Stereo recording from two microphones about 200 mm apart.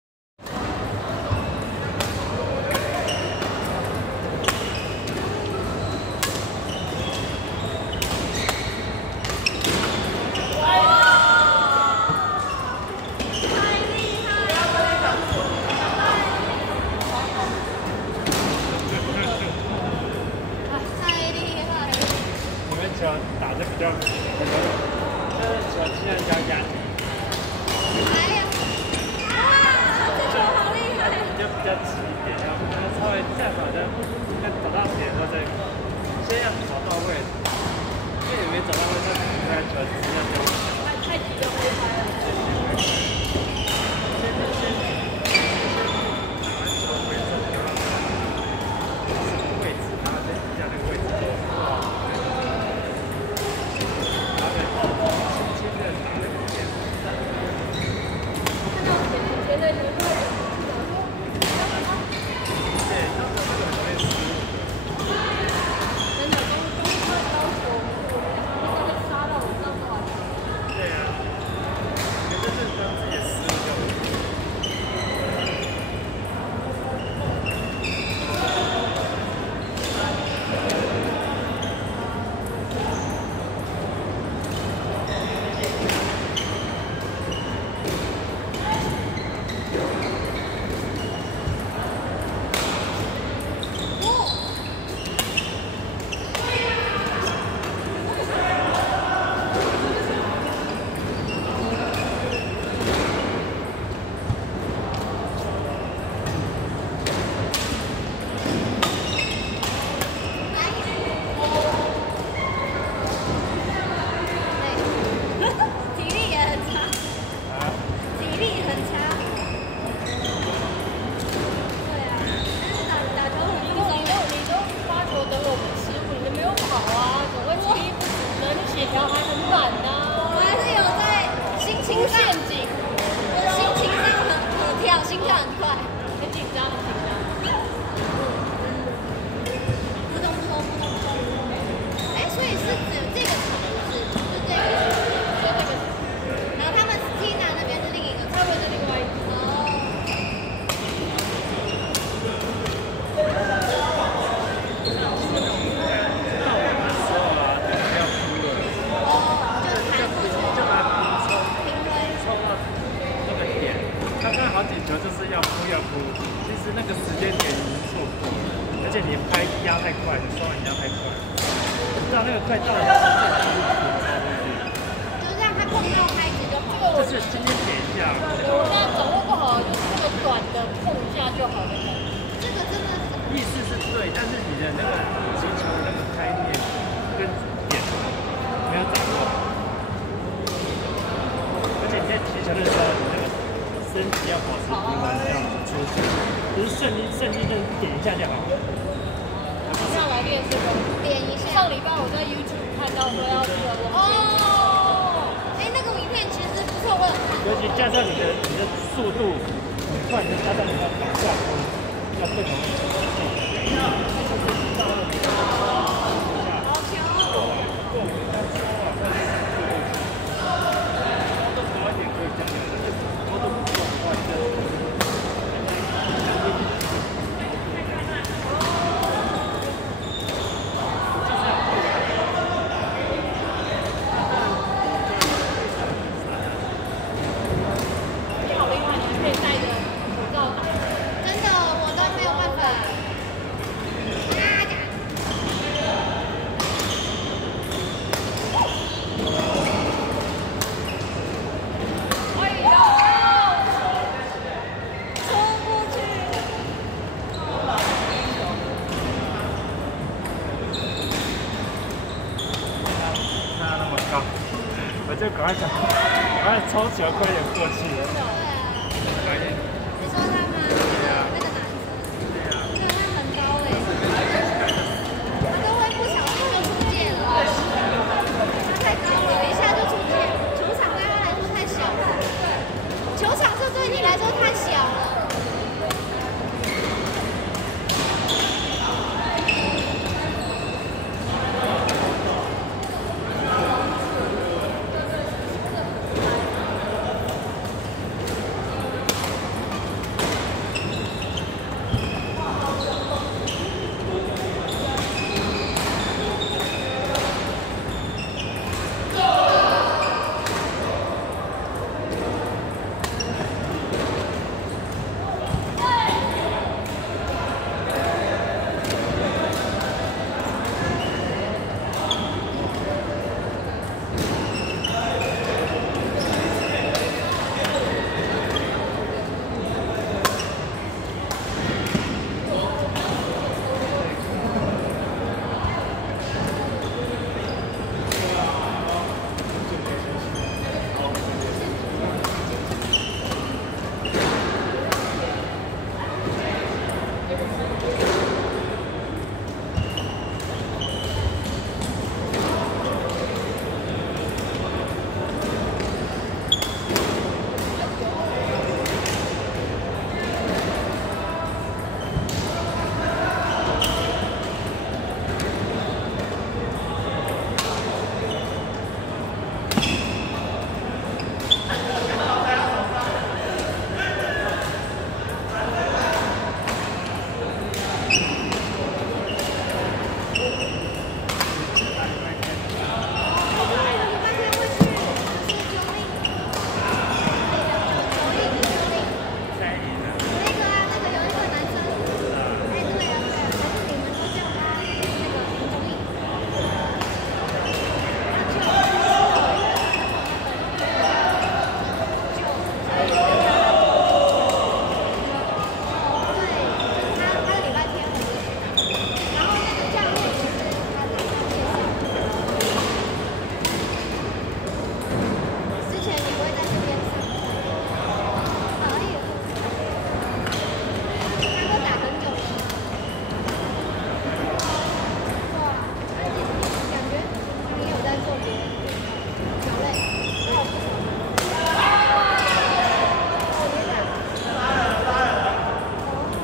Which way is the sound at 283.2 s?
40° left (ahead or behind).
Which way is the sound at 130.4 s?
40° left (ahead or behind).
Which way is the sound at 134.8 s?
40° left (ahead or behind).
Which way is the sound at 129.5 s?
30° right (ahead or behind).